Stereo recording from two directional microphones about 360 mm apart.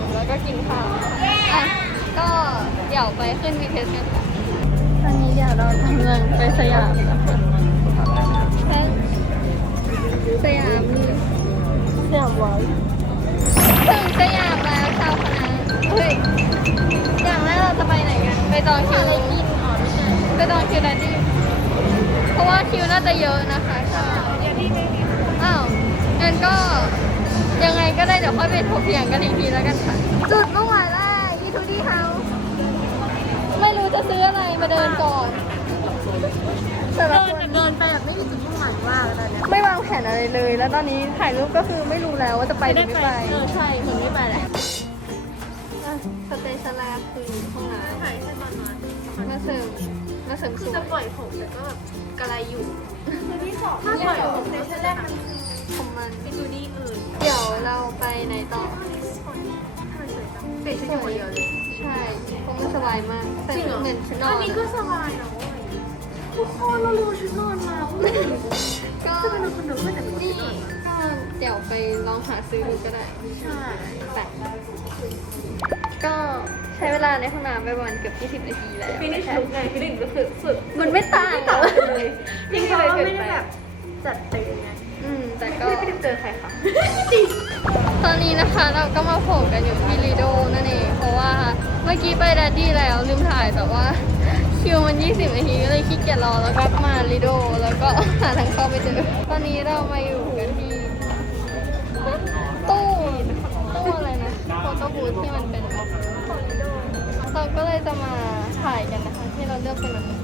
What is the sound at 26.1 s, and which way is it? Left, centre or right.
Speech, centre.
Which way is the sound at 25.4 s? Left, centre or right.
Centre.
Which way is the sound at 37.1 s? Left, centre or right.
Centre.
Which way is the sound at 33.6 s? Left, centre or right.
Centre.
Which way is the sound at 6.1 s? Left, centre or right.
Centre.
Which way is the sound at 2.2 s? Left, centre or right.
Centre.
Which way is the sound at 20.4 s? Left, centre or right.
Centre.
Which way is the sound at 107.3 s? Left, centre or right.
Centre.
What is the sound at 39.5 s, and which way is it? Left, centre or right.
Speech, centre.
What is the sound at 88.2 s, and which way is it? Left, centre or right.
Speech, centre.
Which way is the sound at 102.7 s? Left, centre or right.
Centre.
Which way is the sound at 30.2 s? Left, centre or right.
Centre.